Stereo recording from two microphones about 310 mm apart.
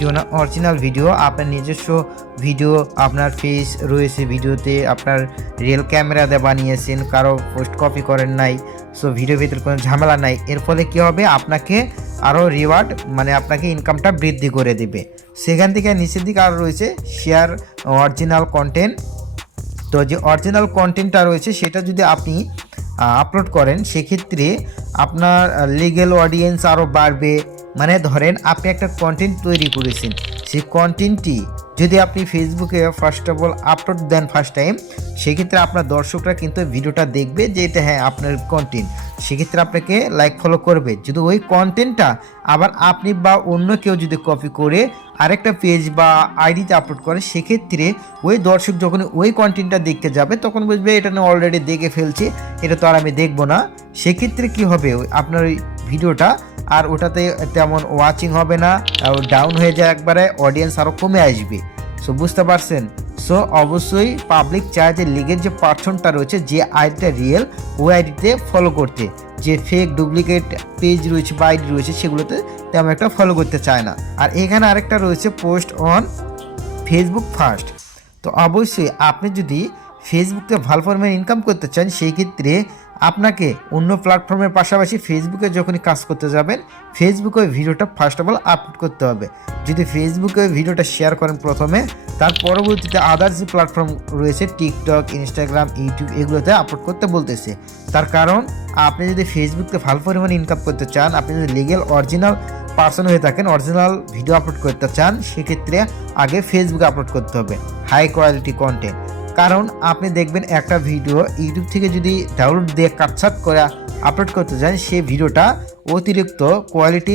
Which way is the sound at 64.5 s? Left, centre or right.
Centre.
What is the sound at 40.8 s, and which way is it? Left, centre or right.
Speech, centre.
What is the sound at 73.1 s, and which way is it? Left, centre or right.
Speech, right.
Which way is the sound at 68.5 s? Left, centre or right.
Right.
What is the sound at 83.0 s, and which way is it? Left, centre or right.
Speech, right.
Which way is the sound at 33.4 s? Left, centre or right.
Right.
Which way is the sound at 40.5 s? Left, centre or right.
Right.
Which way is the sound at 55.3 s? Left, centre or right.
Centre.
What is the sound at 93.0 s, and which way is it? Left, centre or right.
Speech, right.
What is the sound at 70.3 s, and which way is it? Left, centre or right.
Speech, centre.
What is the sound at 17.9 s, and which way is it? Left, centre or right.
Speech, right.